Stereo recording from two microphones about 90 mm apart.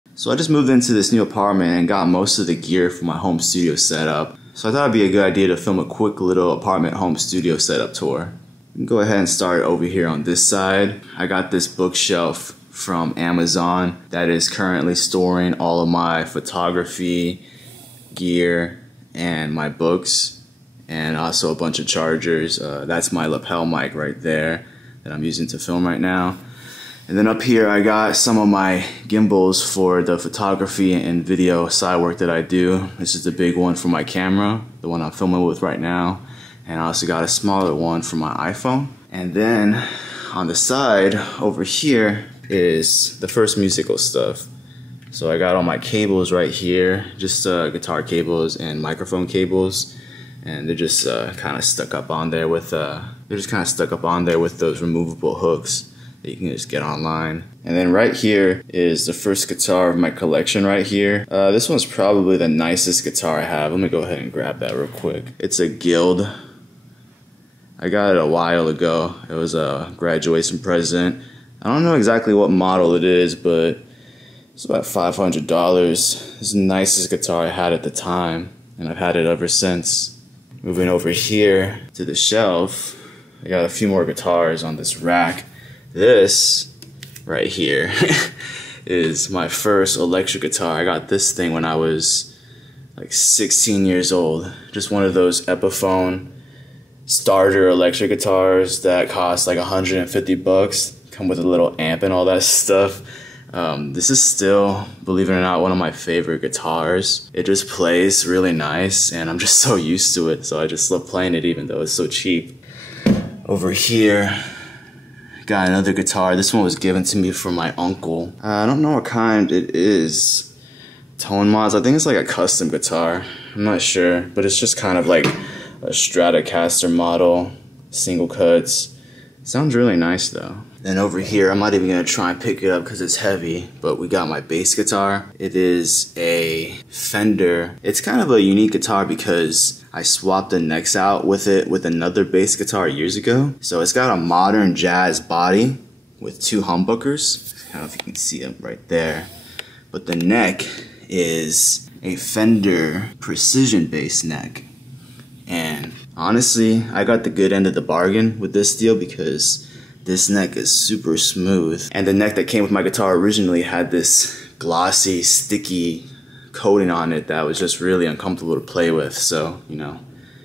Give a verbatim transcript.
So I just moved into this new apartment and got most of the gear for my home studio setup. So I thought it'd be a good idea to film a quick little apartment home studio setup tour. Go ahead and start over here on this side. I got this bookshelf from Amazon that is currently storing all of my photography gear and my books, and also a bunch of chargers. Uh, that's my lapel mic right there that I'm using to film right now. And then up here I got some of my gimbals for the photography and video side work that I do. This is the big one for my camera, the one I'm filming with right now. And I also got a smaller one for my iPhone. And then on the side over here is the First Musical stuff. So I got all my cables right here, just uh, guitar cables and microphone cables. And they're just uh, kind of stuck up on there with uh, they're just kind of stuck up on there with those removable hooks that you can just get online. And then right here is the first guitar of my collection right here. Uh, this one's probably the nicest guitar I have. Let me go ahead and grab that real quick. It's a Guild. I got it a while ago. It was a graduation present. I don't know exactly what model it is, but it's about five hundred dollars. It's the nicest guitar I had at the time, and I've had it ever since. Moving over here to the shelf, I got a few more guitars on this rack. This right here is my first electric guitar. I got this thing when I was like sixteen years old. Just one of those Epiphone starter electric guitars that cost like a hundred fifty bucks. Come with a little amp and all that stuff. Um, this is still, believe it or not, one of my favorite guitars. It just plays really nice, and I'm just so used to it, so I just love playing it even though it's so cheap. Over here, got another guitar. This one was given to me from my uncle. Uh, I don't know what kind it is. Tone Mods, I think it's like a custom guitar. I'm not sure, but it's just kind of like a Stratocaster model, single cuts. Sounds really nice though. Then over here, I'm not even gonna try and pick it up because it's heavy, but we got my bass guitar. It is a Fender. It's kind of a unique guitar because I swapped the necks out with it with another bass guitar years ago. So it's got a modern jazz body with two humbuckers. I don't know if you can see them right there. But the neck is a Fender Precision bass neck. And honestly, I got the good end of the bargain with this deal because this neck is super smooth. And the neck that came with my guitar originally had this glossy, sticky coating on it that was just really uncomfortable to play with. So, you know,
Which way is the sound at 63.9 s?
5° left (ahead or behind).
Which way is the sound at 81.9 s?
5° left (ahead or behind).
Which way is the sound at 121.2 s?
20° left (ahead or behind).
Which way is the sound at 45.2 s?
20° left (ahead or behind).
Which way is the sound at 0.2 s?
5° left (ahead or behind).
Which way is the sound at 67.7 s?
Centre (ahead or behind).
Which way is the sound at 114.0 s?
Centre (ahead or behind).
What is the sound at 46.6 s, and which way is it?
Speech, 20° left (ahead or behind).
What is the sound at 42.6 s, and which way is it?
Speech, 10° left (ahead or behind).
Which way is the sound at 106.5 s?
5° left (ahead or behind).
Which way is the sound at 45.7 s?
5° left (ahead or behind).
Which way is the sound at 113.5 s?
25° left (ahead or behind).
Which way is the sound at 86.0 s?
Centre (ahead or behind).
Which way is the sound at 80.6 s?
20° left (ahead or behind).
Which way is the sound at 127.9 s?
5° left (ahead or behind).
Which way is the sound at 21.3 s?
5° left (ahead or behind).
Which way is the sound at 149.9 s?
Centre (ahead or behind).